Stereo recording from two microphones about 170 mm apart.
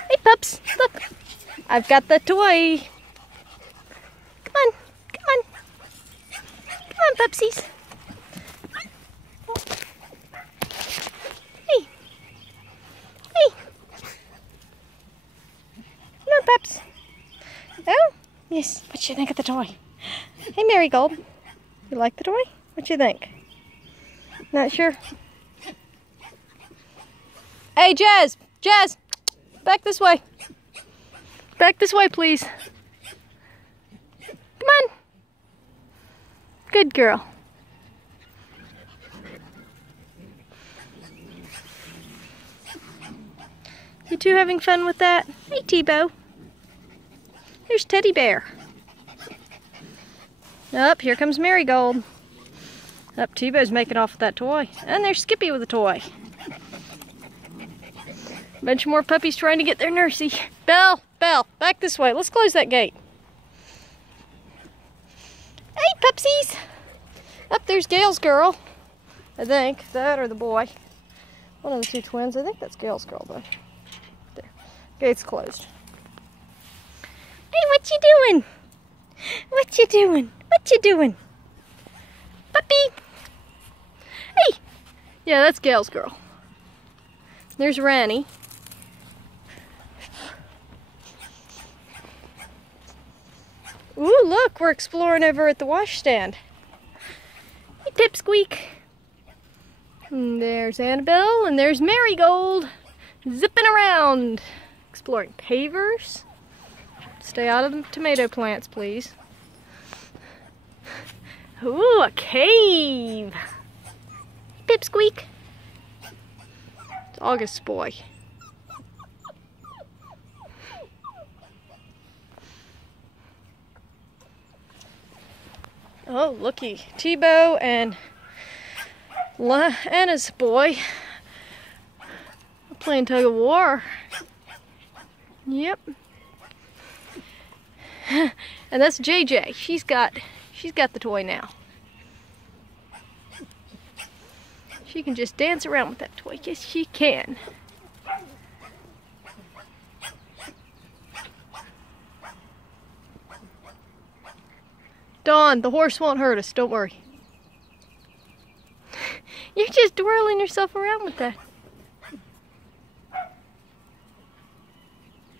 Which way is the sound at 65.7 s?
5° right (ahead or behind).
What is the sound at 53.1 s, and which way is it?
Speech, 10° right (ahead or behind).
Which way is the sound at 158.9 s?
5° left (ahead or behind).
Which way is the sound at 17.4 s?
Centre (ahead or behind).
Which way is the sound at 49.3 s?
40° right (ahead or behind).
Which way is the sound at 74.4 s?
Centre (ahead or behind).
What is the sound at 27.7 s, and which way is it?
Speech, 5° left (ahead or behind).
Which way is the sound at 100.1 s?
10° right (ahead or behind).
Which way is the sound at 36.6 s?
15° left (ahead or behind).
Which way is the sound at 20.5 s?
Centre (ahead or behind).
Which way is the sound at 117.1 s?
5° left (ahead or behind).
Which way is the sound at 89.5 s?
Centre (ahead or behind).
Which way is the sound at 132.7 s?
5° right (ahead or behind).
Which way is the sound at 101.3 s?
5° left (ahead or behind).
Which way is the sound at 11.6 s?
5° right (ahead or behind).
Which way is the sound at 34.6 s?
10° left (ahead or behind).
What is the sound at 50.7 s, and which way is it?
Speech, 5° right (ahead or behind).